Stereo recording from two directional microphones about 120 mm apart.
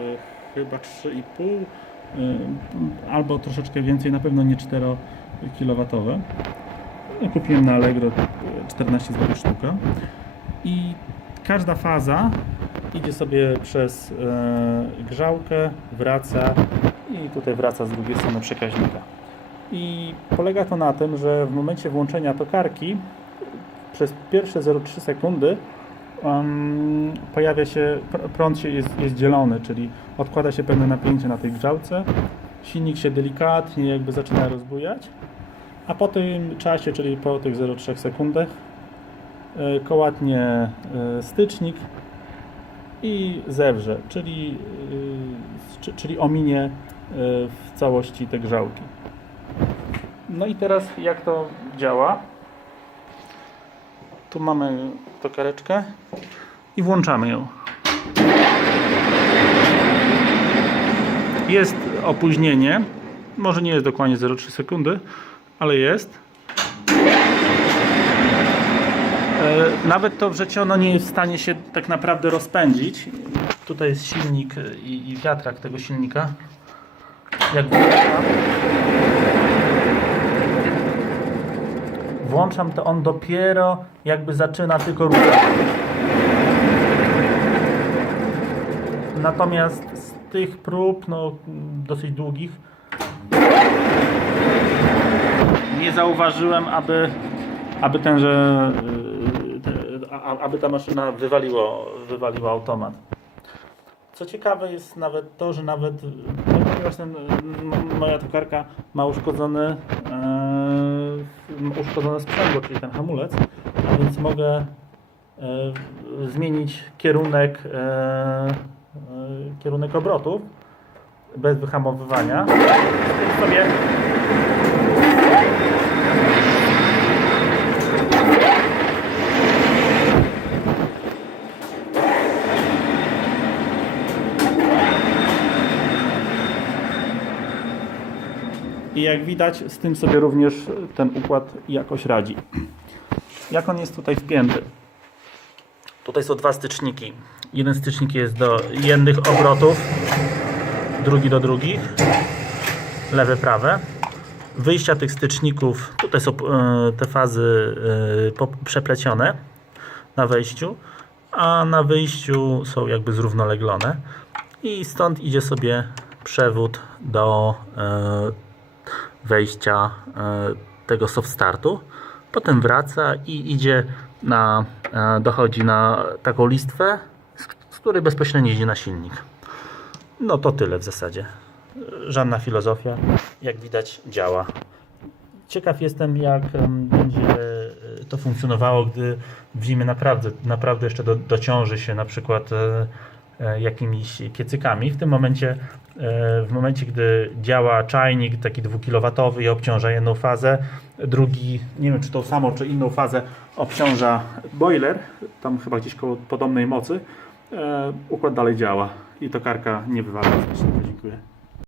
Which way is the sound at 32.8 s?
55° left (ahead or behind).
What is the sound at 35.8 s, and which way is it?
Speech, 55° left (ahead or behind).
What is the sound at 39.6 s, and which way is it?
Speech, 50° left (ahead or behind).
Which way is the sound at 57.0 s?
15° left (ahead or behind).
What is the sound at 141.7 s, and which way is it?
Speech, 15° left (ahead or behind).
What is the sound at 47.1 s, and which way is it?
Speech, 40° left (ahead or behind).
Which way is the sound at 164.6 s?
10° left (ahead or behind).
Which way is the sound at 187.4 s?
30° left (ahead or behind).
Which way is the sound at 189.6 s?
20° left (ahead or behind).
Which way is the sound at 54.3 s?
35° left (ahead or behind).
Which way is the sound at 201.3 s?
35° right (ahead or behind).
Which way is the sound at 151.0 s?
10° left (ahead or behind).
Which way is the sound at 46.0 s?
35° left (ahead or behind).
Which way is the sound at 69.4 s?
15° left (ahead or behind).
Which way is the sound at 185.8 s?
40° left (ahead or behind).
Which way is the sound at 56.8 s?
35° left (ahead or behind).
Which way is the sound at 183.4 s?
40° left (ahead or behind).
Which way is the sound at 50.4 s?
70° left (ahead or behind).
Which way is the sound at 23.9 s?
25° left (ahead or behind).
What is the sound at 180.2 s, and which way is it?
Speech, 20° left (ahead or behind).